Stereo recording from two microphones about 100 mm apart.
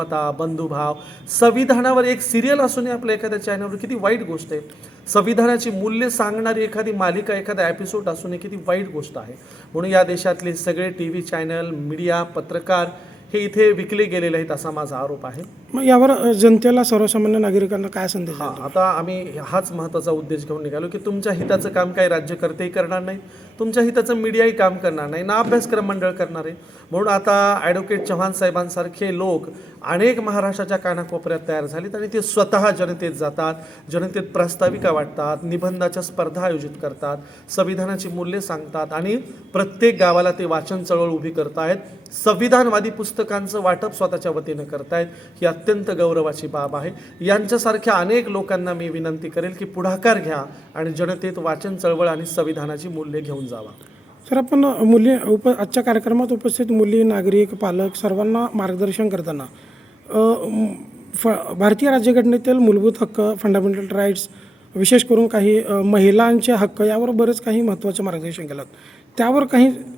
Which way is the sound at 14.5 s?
15° left (ahead or behind).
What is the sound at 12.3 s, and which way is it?
A man's voice, 5° left (ahead or behind).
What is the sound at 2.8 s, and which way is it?
Speech, 15° left (ahead or behind).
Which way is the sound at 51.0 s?
10° left (ahead or behind).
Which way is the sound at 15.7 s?
5° right (ahead or behind).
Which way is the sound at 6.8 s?
60° left (ahead or behind).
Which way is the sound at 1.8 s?
60° left (ahead or behind).